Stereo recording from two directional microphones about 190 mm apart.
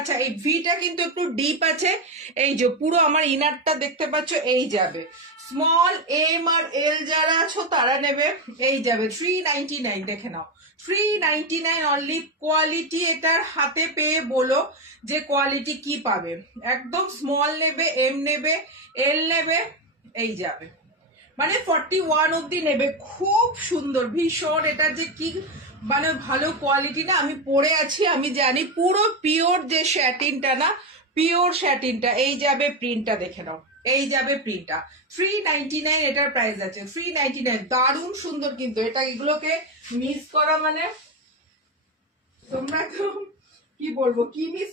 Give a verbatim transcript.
আচ্ছা এই ভিটা কিন্তু একটু ডিপ আছে, এই যে পুরো আমার ইনারটা দেখতে পাচ্ছ এই যাবে। স্মল এম আর এল যারা আছো তারা নেবে, এই যাবে থ্রি নাইনটি নাইন। দেখে নাও three ninety nine only. Quality এটার হাতে পেয়ে বলো যে কোয়ালিটি কি পাবে। একদম স্মল নেবে, এম নেবে, এল নেবে, এই যাবে মানে ফর্টি ওয়ান অব্দি নেবে। খুব সুন্দর, ভীষণ। এটার যে কি মানে ভালো কোয়ালিটি না, আমি পরে আছি আমি জানি। পুরো পিওর যে শ্যাটিনটা না, পিওর শ্যাটিনটা। এই যাবে প্রিন্টটা, দেখে নাও এই যাবে প্রিন্টটা। থ্রি নাইনটি নাইন এটার প্রাইস আছে, থ্রি নাইনটি নাইন। দারুণ সুন্দর কিন্তু এটা। এগুলোকে মিস করা মানে তোমরা কি বলবো, কি মিস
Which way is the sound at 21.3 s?
15° right (ahead or behind).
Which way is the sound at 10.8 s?
15° right (ahead or behind).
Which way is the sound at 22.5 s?
10° right (ahead or behind).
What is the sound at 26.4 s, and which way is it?
A woman's voice, 15° right (ahead or behind).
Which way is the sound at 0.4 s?
20° right (ahead or behind).